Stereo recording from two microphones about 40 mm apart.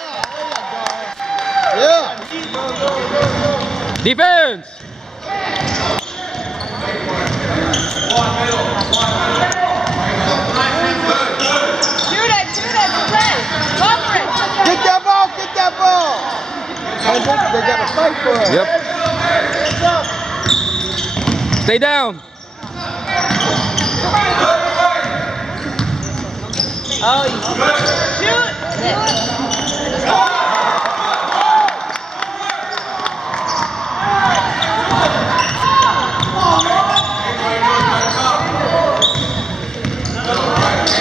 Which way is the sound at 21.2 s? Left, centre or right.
Centre.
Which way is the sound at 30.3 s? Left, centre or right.
Left.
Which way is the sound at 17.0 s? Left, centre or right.
Centre.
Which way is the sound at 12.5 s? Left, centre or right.
Centre.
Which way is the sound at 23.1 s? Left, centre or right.
Centre.